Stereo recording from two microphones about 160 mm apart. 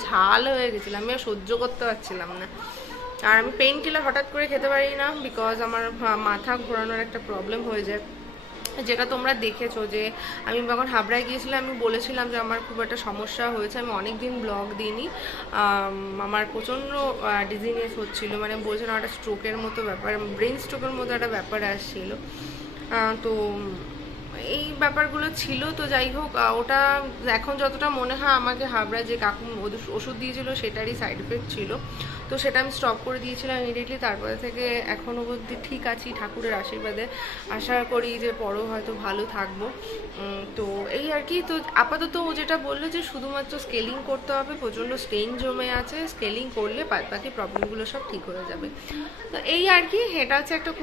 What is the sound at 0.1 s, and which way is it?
A woman's voice, 10° right (ahead or behind).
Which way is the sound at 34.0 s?
15° right (ahead or behind).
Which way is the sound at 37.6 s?
10° right (ahead or behind).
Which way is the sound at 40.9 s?
15° right (ahead or behind).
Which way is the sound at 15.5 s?
10° right (ahead or behind).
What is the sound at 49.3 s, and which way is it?
A woman's voice, 10° right (ahead or behind).